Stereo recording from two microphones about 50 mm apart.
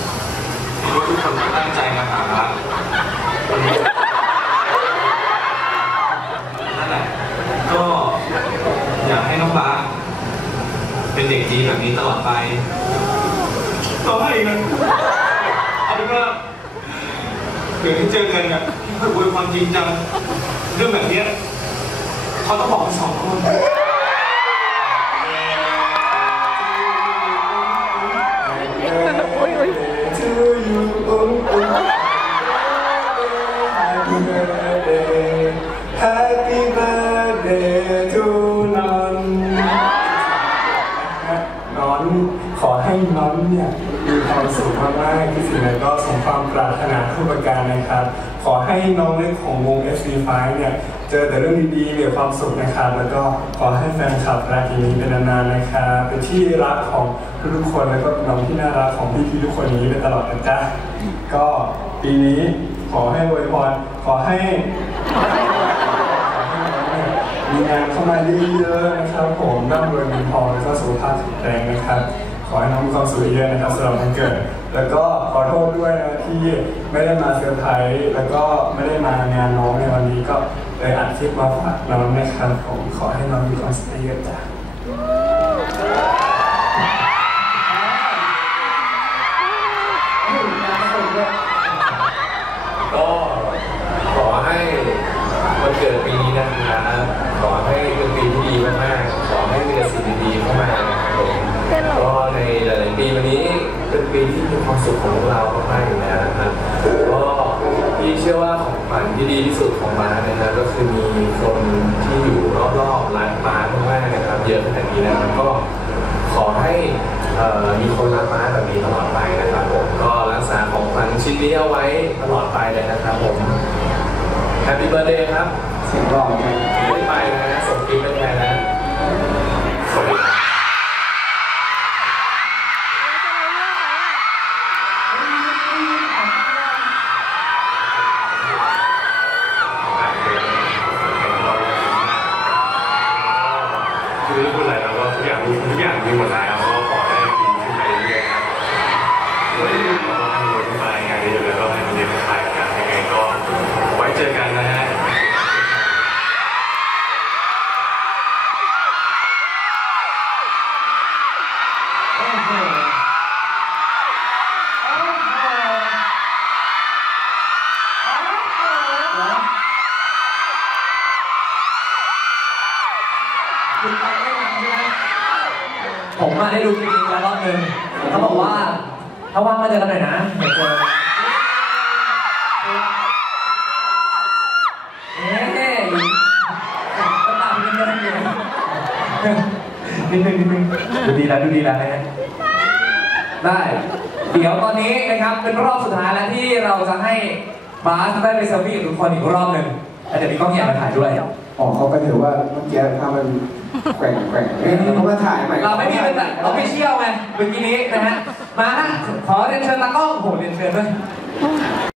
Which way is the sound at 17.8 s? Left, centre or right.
Right.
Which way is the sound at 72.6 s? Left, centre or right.
Centre.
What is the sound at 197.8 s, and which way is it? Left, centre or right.
A man's voice, right.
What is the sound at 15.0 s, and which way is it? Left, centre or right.
Crowd, centre.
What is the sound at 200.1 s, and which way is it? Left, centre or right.
A man's voice, centre.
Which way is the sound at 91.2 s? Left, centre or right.
Centre.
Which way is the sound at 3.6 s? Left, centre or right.
Left.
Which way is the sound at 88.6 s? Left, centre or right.
Centre.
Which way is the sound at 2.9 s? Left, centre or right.
Centre.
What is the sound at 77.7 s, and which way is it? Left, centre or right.
A man's voice, centre.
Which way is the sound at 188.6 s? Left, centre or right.
Centre.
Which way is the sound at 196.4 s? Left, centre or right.
Right.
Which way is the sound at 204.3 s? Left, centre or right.
Right.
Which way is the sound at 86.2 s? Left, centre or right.
Centre.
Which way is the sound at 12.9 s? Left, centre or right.
Right.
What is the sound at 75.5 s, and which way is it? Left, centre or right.
A man's voice, centre.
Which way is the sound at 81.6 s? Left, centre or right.
Centre.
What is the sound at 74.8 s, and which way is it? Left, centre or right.
A man's voice, right.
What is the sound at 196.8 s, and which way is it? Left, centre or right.
Speech, centre.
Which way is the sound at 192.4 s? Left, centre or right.
Right.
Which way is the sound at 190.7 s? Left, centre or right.
Centre.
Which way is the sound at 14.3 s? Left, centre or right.
Right.